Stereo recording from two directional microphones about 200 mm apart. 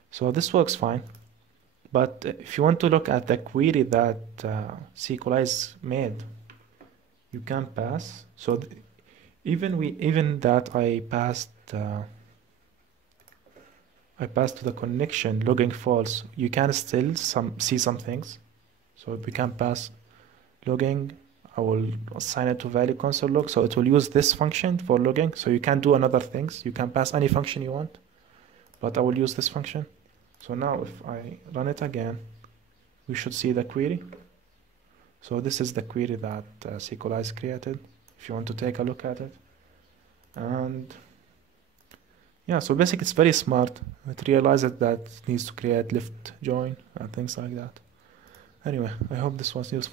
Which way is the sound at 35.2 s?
35° right (ahead or behind).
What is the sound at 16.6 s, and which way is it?
Speech, 35° right (ahead or behind).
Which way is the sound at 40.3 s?
40° right (ahead or behind).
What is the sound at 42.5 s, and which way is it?
Speech, 40° right (ahead or behind).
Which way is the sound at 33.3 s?
40° right (ahead or behind).